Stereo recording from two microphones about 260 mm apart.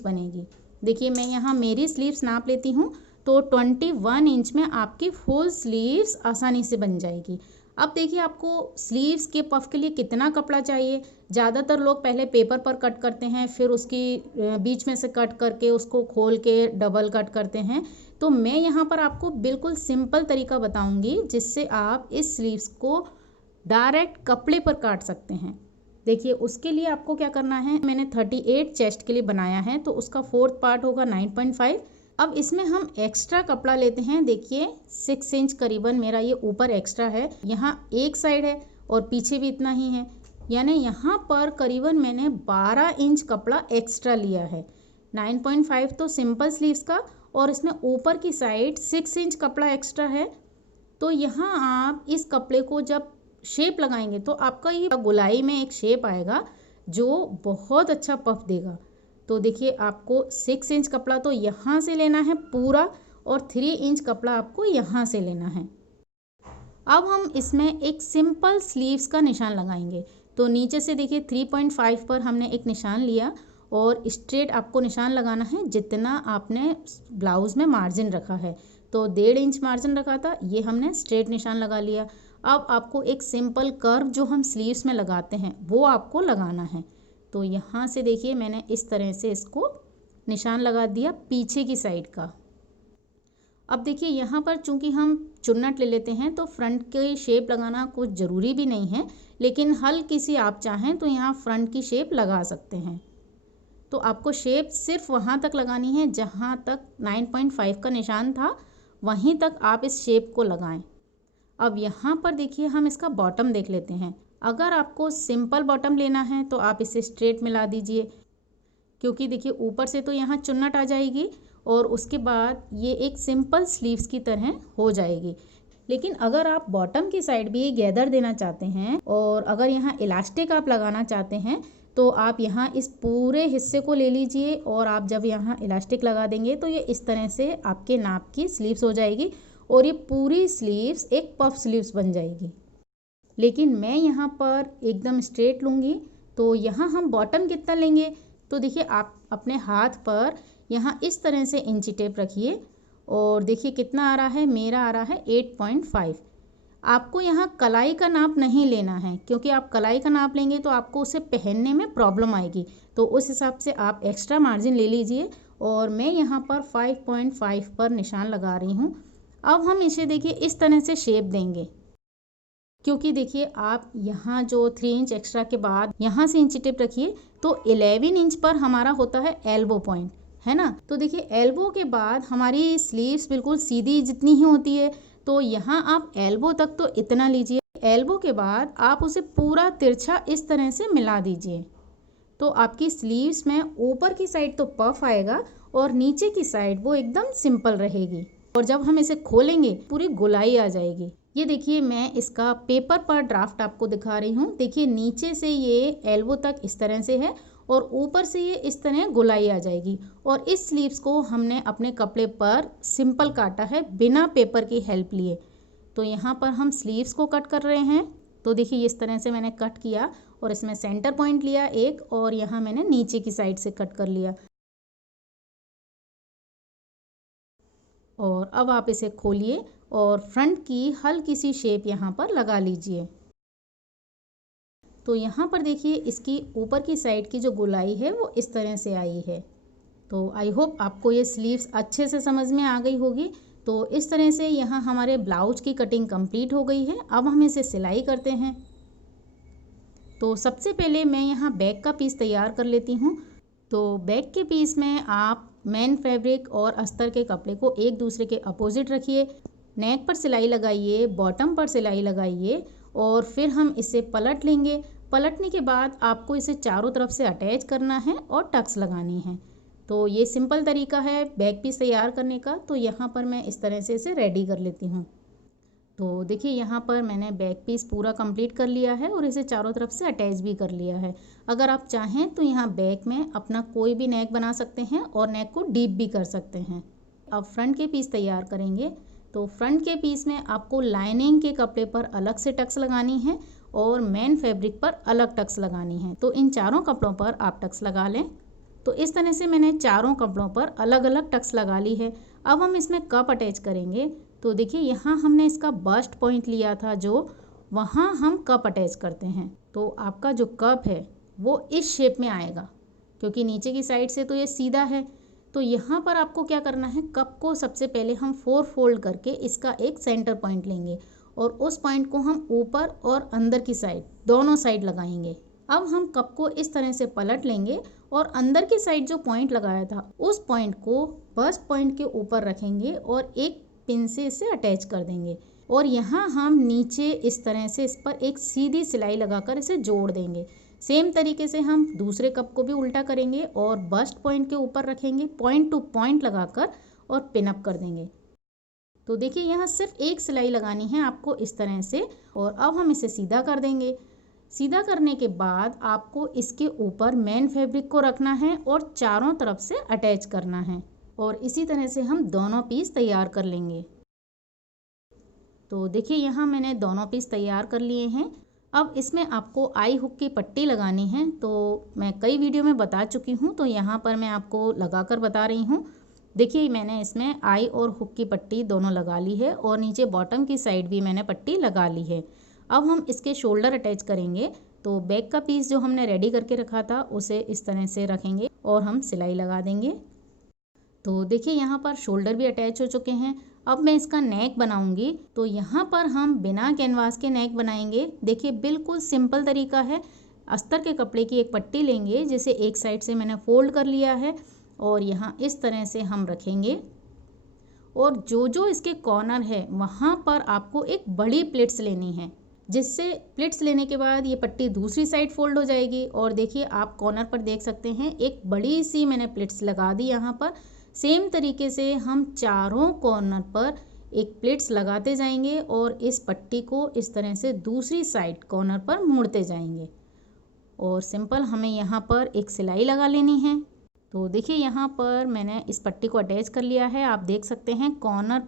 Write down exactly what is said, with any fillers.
बनेगी। देखिए मैं यहाँ मेरी स्लीव्स नाप लेती हूँ तो इक्कीस इंच में आपकी फुल स्लीव्स आसानी से बन जाएगी। अब देखिए आपको स्लीव्स के पफ के लिए कितना कपड़ा चाहिए। ज़्यादातर लोग पहले पेपर पर कट करते हैं, फिर उसकी बीच में से कट करके उसको खोल के डबल कट करते हैं। तो मैं यहाँ पर आपको बिल्कुल सिंपल तरीका बताऊँगी जिससे आप इस स्लीव्स को डायरेक्ट कपड़े पर काट सकते हैं। देखिए उसके लिए आपको क्या करना है, मैंने अड़तीस चेस्ट के लिए बनाया है तो उसका फोर्थ पार्ट होगा नौ पॉइंट पाँच। अब इसमें हम एक्स्ट्रा कपड़ा लेते हैं। देखिए सिक्स इंच करीबन मेरा ये ऊपर एक्स्ट्रा है, यहाँ एक साइड है और पीछे भी इतना ही है, यानी यहाँ पर करीबन मैंने बारह इंच कपड़ा एक्स्ट्रा लिया है। नौ पॉइंट पाँच तो सिंपल स्लीव्स का और इसमें ऊपर की साइड सिक्स इंच कपड़ा एक्स्ट्रा है। तो यहाँ आप इस कपड़े को जब शेप लगाएंगे तो आपका ये गोलाई में एक शेप आएगा जो बहुत अच्छा पफ देगा। तो देखिए आपको सिक्स इंच कपड़ा तो यहाँ से लेना है पूरा और थ्री इंच कपड़ा आपको यहाँ से लेना है। अब हम इसमें एक सिंपल स्लीव्स का निशान लगाएंगे। तो नीचे से देखिए थ्री पॉइंट फाइव पर हमने एक निशान लिया और स्ट्रेट आपको निशान लगाना है जितना आपने ब्लाउज़ में मार्जिन रखा है। तो डेढ़ इंच मार्जिन रखा था, ये हमने स्ट्रेट निशान लगा लिया। अब आपको एक सिंपल कर्व जो हम स्लीव्स में लगाते हैं वो आपको लगाना है। तो यहाँ से देखिए मैंने इस तरह से इसको निशान लगा दिया पीछे की साइड का। अब देखिए यहाँ पर चूंकि हम चुन्नट ले लेते हैं तो फ्रंट की शेप लगाना कुछ ज़रूरी भी नहीं है, लेकिन हल्की सी आप चाहें तो यहाँ फ्रंट की शेप लगा सकते हैं। तो आपको शेप सिर्फ वहाँ तक लगानी है जहाँ तक नौ पॉइंट पाँच का निशान था, वहीं तक आप इस शेप को लगाएं। अब यहाँ पर देखिए हम इसका बॉटम देख लेते हैं। अगर आपको सिंपल बॉटम लेना है तो आप इसे स्ट्रेट मिला दीजिए, क्योंकि देखिए ऊपर से तो यहाँ चुन्नट आ जाएगी और उसके बाद ये एक सिंपल स्लीव्स की तरह हो जाएगी। लेकिन अगर आप बॉटम की साइड भी गैदर देना चाहते हैं और अगर यहाँ इलास्टिक आप लगाना चाहते हैं तो आप यहाँ इस पूरे हिस्से को ले लीजिए और आप जब यहाँ इलास्टिक लगा देंगे तो ये इस तरह से आपके नाप की स्लीव्स हो जाएगी और ये पूरी स्लीव्स एक पफ स्लीव्स बन जाएगी। लेकिन मैं यहाँ पर एकदम स्ट्रेट लूँगी। तो यहाँ हम बॉटम कितना लेंगे, तो देखिए आप अपने हाथ पर यहाँ इस तरह से इंची टेप रखिए और देखिए कितना आ रहा है, मेरा आ रहा है आठ पॉइंट पाँच। आपको यहाँ कलाई का नाप नहीं लेना है, क्योंकि आप कलाई का नाप लेंगे तो आपको उसे पहनने में प्रॉब्लम आएगी। तो उस हिसाब से आप एक्स्ट्रा मार्जिन ले लीजिए और मैं यहाँ पर पाँच पॉइंट पाँच पर निशान लगा रही हूँ। अब हम इसे देखिए इस तरह से शेप देंगे, क्योंकि देखिए आप यहाँ जो थ्री इंच एक्स्ट्रा के बाद यहाँ से इंची टेप रखिए तो ग्यारह इंच पर हमारा होता है एल्बो पॉइंट, है ना। तो देखिए एल्बो के बाद हमारी स्लीव्स बिल्कुल सीधी जितनी ही होती है, तो यहाँ आप एल्बो तक तो इतना लीजिए। एल्बो के बाद आप उसे पूरा तिरछा इस तरह से मिला दीजिए। तो आपकी स्लीव्स में ऊपर की साइड तो पफ आएगा और नीचे की साइड वो एकदम सिंपल रहेगी और जब हम इसे खोलेंगे पूरी गोलाई आ जाएगी। ये देखिए मैं इसका पेपर पर ड्राफ्ट आपको दिखा रही हूँ। देखिए नीचे से ये एल्बो तक इस तरह से है और ऊपर से ये इस तरह गोलाई आ जाएगी। और इस स्लीव्स को हमने अपने कपड़े पर सिंपल काटा है बिना पेपर की हेल्प लिए। तो यहाँ पर हम स्लीव्स को कट कर रहे हैं। तो देखिए इस तरह से मैंने कट किया और इसमें सेंटर पॉइंट लिया एक और यहाँ मैंने नीचे की साइड से कट कर लिया। और अब आप इसे खोलिए और फ्रंट की हल्की सी शेप यहाँ पर लगा लीजिए। तो यहाँ पर देखिए इसकी ऊपर की साइड की जो गोलाई है वो इस तरह से आई है। तो आई होप आपको ये स्लीव्स अच्छे से समझ में आ गई होगी। तो इस तरह से यहाँ हमारे ब्लाउज की कटिंग कंप्लीट हो गई है। अब हम इसे सिलाई करते हैं। तो सबसे पहले मैं यहाँ बैक का पीस तैयार कर लेती हूँ। तो बैक के पीस में आप मेन फैब्रिक और अस्तर के कपड़े को एक दूसरे के अपोजिट रखिए, नेक पर सिलाई लगाइए, बॉटम पर सिलाई लगाइए और फिर हम इसे पलट लेंगे। पलटने के बाद आपको इसे चारों तरफ से अटैच करना है और टक्स लगानी है। तो ये सिंपल तरीका है बैक पीस तैयार करने का। तो यहाँ पर मैं इस तरह से इसे रेडी कर लेती हूँ। तो देखिए यहाँ पर मैंने बैक पीस पूरा कंप्लीट कर लिया है और इसे चारों तरफ से अटैच भी कर लिया है। अगर आप चाहें तो यहाँ बैक में अपना कोई भी नेक बना सकते हैं और नेक को डीप भी कर सकते हैं। अब फ्रंट के पीस तैयार करेंगे। तो फ्रंट के पीस में आपको लाइनिंग के कपड़े पर अलग से टक्स लगानी है और मेन फैब्रिक पर अलग टक्स लगानी है। तो इन चारों कपड़ों पर आप टक्स लगा लें। तो इस तरह से मैंने चारों कपड़ों पर अलग अलग टक्स लगा ली है। अब हम इसमें कप अटैच करेंगे। तो देखिए यहाँ हमने इसका बस्ट पॉइंट लिया था जो, वहाँ हम कप अटैच करते हैं। तो आपका जो कप है वो इस शेप में आएगा, क्योंकि नीचे की साइड से तो ये सीधा है। तो यहाँ पर आपको क्या करना है, कप को सबसे पहले हम फोर फोल्ड करके इसका एक सेंटर पॉइंट लेंगे और उस पॉइंट को हम ऊपर और अंदर की साइड दोनों साइड लगाएंगे। अब हम कप को इस तरह से पलट लेंगे और अंदर की साइड जो पॉइंट लगाया था उस पॉइंट को बस्ट पॉइंट के ऊपर रखेंगे और एक पिन से इसे अटैच कर देंगे और यहाँ हम नीचे इस तरह से इस पर एक सीधी सिलाई लगाकर इसे जोड़ देंगे। सेम तरीके से हम दूसरे कप को भी उल्टा करेंगे और बस्ट पॉइंट के ऊपर रखेंगे, पॉइंट टू पॉइंट लगाकर और पिन अप कर देंगे। तो देखिए यहाँ सिर्फ एक सिलाई लगानी है आपको इस तरह से और अब हम इसे सीधा कर देंगे। सीधा करने के बाद आपको इसके ऊपर मेन फैब्रिक को रखना है और चारों तरफ से अटैच करना है और इसी तरह से हम दोनों पीस तैयार कर लेंगे। तो देखिए यहाँ मैंने दोनों पीस तैयार कर लिए हैं। अब इसमें आपको आई हुक की पट्टी लगानी है। तो मैं कई वीडियो में बता चुकी हूँ, तो यहाँ पर मैं आपको लगाकर बता रही हूँ। देखिए मैंने इसमें आई और हुक की पट्टी दोनों लगा ली है और नीचे बॉटम की साइड भी मैंने पट्टी लगा ली है। अब हम इसके शोल्डर अटैच करेंगे। तो बैक का पीस जो हमने रेडी करके रखा था उसे इस तरह से रखेंगे और हम सिलाई लगा देंगे। तो देखिए यहाँ पर शोल्डर भी अटैच हो चुके हैं। अब मैं इसका नेक बनाऊंगी। तो यहाँ पर हम बिना कैनवास के नेक बनाएंगे। देखिए बिल्कुल सिंपल तरीका है। अस्तर के कपड़े की एक पट्टी लेंगे जिसे एक साइड से मैंने फोल्ड कर लिया है और यहाँ इस तरह से हम रखेंगे और जो जो इसके कॉर्नर है वहाँ पर आपको एक बड़ी प्लेट्स लेनी है, जिससे प्लेट्स लेने के बाद ये पट्टी दूसरी साइड फोल्ड हो जाएगी। और देखिए आप कॉर्नर पर देख सकते हैं एक बड़ी सी मैंने प्लेट्स लगा दी यहाँ पर। सेम तरीके से हम चारों कॉर्नर पर एक प्लेट्स लगाते जाएंगे और इस पट्टी को इस तरह से दूसरी साइड कॉर्नर पर मोड़ते जाएंगे और सिंपल हमें यहाँ पर एक सिलाई लगा लेनी है। तो देखिए यहाँ पर मैंने इस पट्टी को अटैच कर लिया है। आप देख सकते हैं कॉर्नर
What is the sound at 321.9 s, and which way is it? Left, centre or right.
Speech, right.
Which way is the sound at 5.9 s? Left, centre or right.
Right.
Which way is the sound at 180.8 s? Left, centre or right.
Centre.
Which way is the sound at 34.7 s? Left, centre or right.
Centre.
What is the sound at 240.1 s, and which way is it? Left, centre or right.
A woman's voice, right.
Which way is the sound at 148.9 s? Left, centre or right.
Right.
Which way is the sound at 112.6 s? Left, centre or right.
Right.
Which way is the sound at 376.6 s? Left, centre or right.
Right.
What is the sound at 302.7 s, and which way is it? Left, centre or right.
A woman's voice, right.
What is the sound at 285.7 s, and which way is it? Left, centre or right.
A woman's voice, centre.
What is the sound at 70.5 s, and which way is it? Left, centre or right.
A woman's voice, right.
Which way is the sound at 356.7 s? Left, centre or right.
Right.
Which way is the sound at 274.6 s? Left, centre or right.
Right.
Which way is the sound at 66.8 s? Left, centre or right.
Right.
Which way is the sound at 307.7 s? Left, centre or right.
Right.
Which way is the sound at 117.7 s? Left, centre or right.
Centre.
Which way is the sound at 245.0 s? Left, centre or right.
Centre.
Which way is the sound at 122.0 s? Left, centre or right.
Right.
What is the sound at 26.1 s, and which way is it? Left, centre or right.
A woman's voice, centre.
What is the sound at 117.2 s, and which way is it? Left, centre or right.
Speech, right.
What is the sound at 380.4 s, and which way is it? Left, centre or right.
A woman's voice, right.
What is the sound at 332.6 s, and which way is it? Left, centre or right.
Speech, right.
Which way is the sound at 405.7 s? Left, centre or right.
Right.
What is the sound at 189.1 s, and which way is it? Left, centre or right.
Speech, right.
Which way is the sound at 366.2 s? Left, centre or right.
Right.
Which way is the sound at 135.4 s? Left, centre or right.
Right.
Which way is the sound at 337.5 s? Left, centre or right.
Right.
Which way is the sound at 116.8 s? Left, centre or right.
Centre.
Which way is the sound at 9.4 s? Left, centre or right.
Right.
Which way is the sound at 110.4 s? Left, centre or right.
Right.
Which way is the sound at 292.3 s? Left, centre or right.
Right.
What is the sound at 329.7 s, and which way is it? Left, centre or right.
A woman's voice, right.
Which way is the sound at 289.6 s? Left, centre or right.
Centre.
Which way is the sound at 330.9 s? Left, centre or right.
Right.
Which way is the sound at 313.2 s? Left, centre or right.
Right.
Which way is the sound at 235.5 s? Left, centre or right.
Centre.